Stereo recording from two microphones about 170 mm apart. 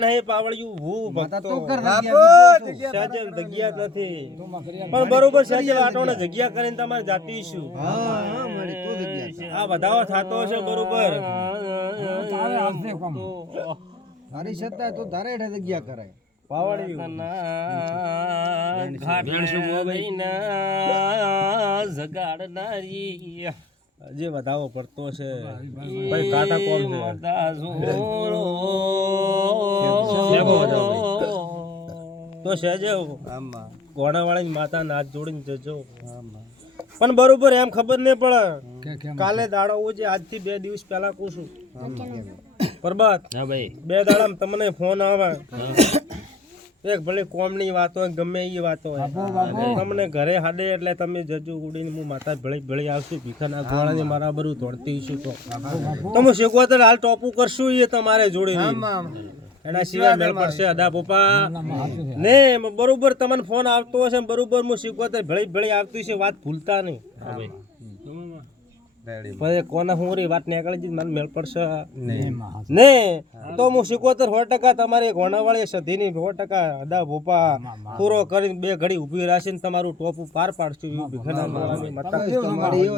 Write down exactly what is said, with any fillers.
નહીં પાવળિયું હું ભક્તો સજલ જગ્યા નથી પણ બરોબર સજલ આટોને જગ્યા કરીને તમારે જાતી છું આ બધાઓ થાતો છે બરોબર તારી સત્તા તો તારે હેઠે જગ્યા કરાય પાવળિયું જગાડનારી જે વધાવો પડતો છે ભાઈ કાટા કોમ છે તો સહેજે ઘોડાવાળાની માતા નાચ જોડીને જજો પણ બરોબર એમ ખબર નહીં પડે કાલે દાડો છે આજથી બે દિવસ પહેલા પૂછું પરબત હા ભાઈ બે દાડામાં તમને ફોન આવે એક ભલે કોમની વાતો ગમે એ વાતો તમને ઘરે હાડે એટલે તમે જજો ઉડીને હું માતા ભળી ભળી આવશું ભીખાના ગોળાને મારા બરું તોડતી છું તો તમે શેકવાતર હાલ ટોપું કરશું એ તમારે જોડે એના સિવાય મેળ પડશે અદા પપ્પા ને બરોબર તમને ફોન આવતો હશે બરોબર હું શેકવાતર ભળી ભળી આવતી છે વાત ભૂલતા નહીં પછી કોના હું રી વાત નીકળી મને મેળ પડશે ને તો હું સિકોતેર સો ટકા તમારી ઘોણાવાળી સધીની સો ટકા અદા ભોપા પૂરો કરીને બે ઘડી ઉભી રાખીને તમારું ટોપું પાર પાડશું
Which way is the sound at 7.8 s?
50° right (ahead or behind).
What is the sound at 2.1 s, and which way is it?
Carnatic music, 20° right (ahead or behind).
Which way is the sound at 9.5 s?
35° right (ahead or behind).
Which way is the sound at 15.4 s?
30° right (ahead or behind).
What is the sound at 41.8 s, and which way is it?
A man's voice, 40° right (ahead or behind).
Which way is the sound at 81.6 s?
35° right (ahead or behind).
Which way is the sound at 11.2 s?
25° right (ahead or behind).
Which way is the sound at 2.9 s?
30° right (ahead or behind).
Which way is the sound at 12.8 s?
35° right (ahead or behind).